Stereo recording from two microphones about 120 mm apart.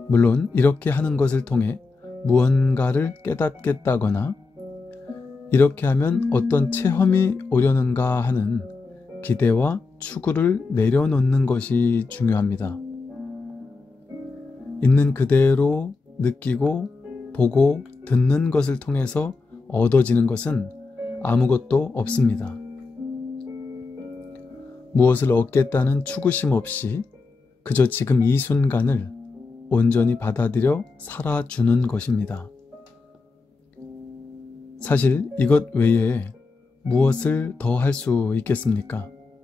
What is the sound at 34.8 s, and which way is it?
Speech, 10° left (ahead or behind).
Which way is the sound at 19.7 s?
15° left (ahead or behind).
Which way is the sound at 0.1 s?
10° left (ahead or behind).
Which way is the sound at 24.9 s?
15° left (ahead or behind).